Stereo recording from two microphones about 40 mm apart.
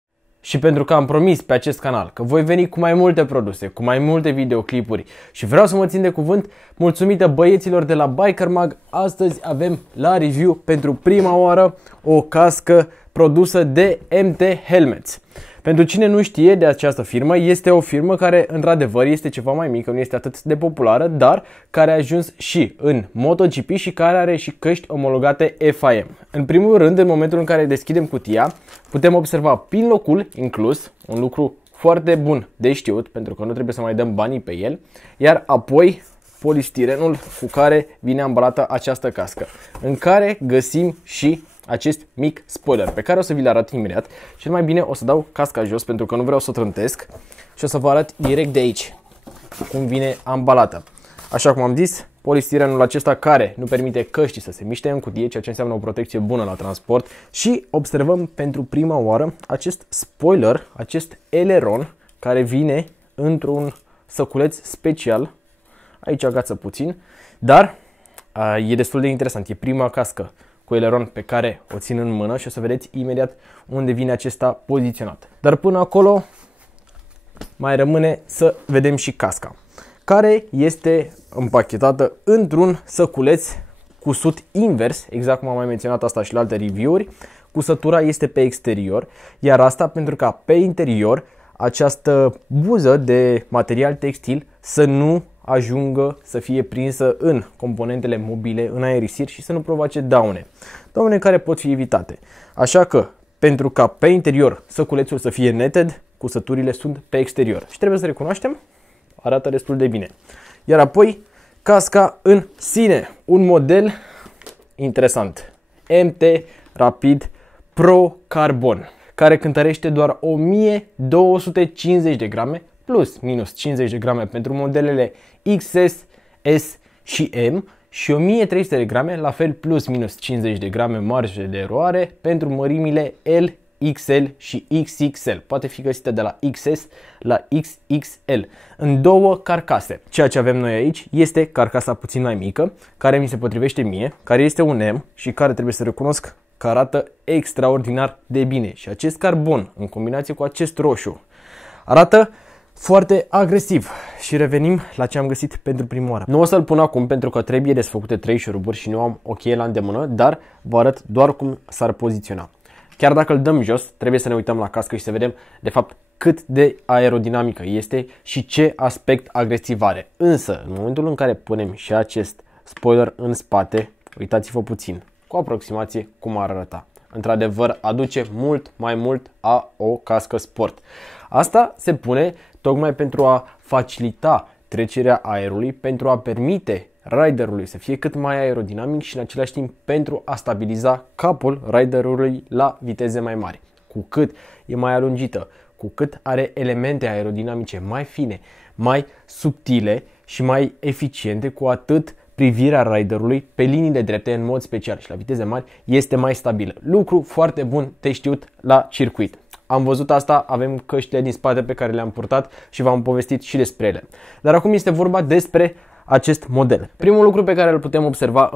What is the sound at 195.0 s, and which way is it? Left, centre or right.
Speech, left.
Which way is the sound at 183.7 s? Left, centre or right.
Centre.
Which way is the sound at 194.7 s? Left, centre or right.
Centre.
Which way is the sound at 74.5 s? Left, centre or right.
Right.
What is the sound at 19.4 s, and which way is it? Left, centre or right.
Speech, centre.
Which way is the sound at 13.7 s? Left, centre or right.
Centre.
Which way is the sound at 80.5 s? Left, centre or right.
Centre.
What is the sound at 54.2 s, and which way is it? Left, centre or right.
Speech, centre.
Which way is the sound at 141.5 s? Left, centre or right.
Centre.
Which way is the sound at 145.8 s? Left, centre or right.
Centre.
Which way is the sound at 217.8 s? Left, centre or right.
Left.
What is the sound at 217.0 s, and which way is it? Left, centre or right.
Speech, centre.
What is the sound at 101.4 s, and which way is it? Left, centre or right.
Speech, left.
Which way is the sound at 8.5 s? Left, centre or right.
Left.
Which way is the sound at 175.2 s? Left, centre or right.
Centre.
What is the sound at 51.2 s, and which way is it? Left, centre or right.
Speech, centre.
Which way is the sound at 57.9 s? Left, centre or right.
Centre.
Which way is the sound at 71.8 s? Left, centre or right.
Centre.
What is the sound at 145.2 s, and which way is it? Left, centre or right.
Speech, left.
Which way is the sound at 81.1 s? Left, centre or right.
Centre.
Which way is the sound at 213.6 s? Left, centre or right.
Centre.